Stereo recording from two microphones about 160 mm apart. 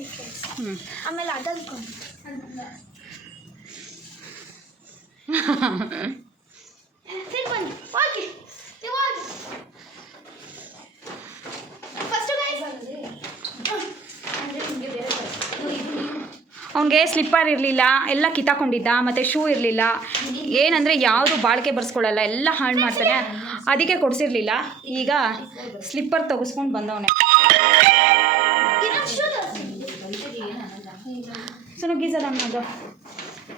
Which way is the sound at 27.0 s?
60° right (ahead or behind).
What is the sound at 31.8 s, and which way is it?
A woman's voice, 5° left (ahead or behind).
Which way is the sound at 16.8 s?
Centre (ahead or behind).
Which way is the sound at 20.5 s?
Centre (ahead or behind).